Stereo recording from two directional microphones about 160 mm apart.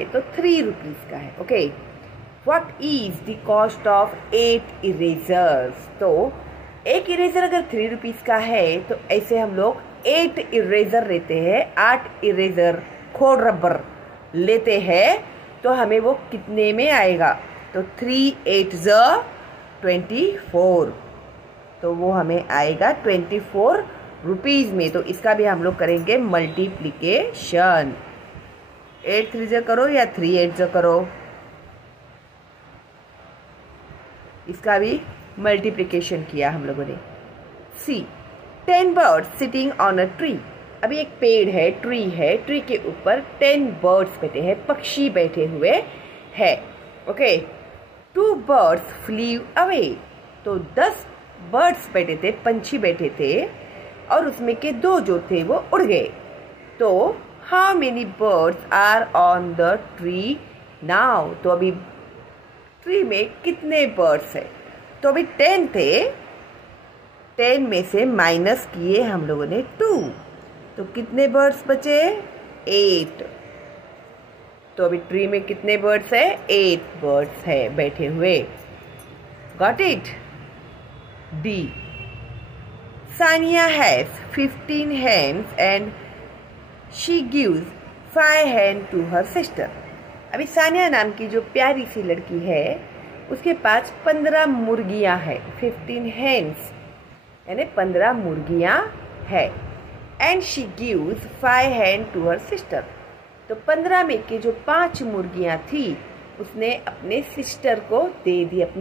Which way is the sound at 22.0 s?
20° left (ahead or behind).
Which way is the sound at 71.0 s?
15° left (ahead or behind).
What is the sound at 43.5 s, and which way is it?
A woman's voice, 10° left (ahead or behind).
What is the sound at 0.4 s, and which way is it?
A woman's voice, 10° left (ahead or behind).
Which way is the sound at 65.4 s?
10° left (ahead or behind).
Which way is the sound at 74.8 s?
10° left (ahead or behind).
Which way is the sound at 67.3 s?
10° left (ahead or behind).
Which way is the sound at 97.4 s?
10° left (ahead or behind).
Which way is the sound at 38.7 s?
10° left (ahead or behind).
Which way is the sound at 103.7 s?
10° left (ahead or behind).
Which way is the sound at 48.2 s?
10° left (ahead or behind).